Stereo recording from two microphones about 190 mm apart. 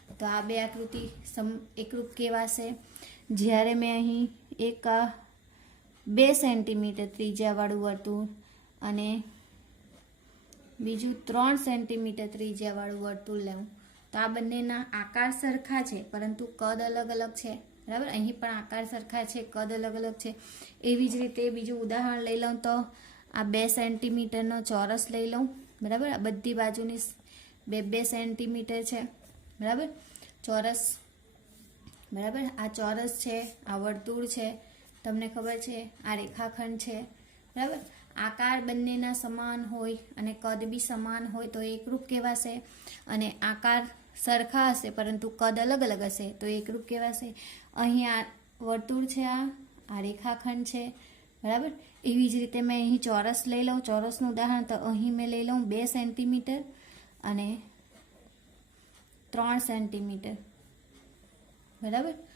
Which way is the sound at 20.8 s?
50° right (ahead or behind).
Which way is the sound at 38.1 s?
50° right (ahead or behind).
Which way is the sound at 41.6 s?
50° right (ahead or behind).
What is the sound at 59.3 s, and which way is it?
A woman's voice, 40° right (ahead or behind).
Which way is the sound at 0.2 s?
50° right (ahead or behind).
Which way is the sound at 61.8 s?
45° right (ahead or behind).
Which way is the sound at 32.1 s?
50° right (ahead or behind).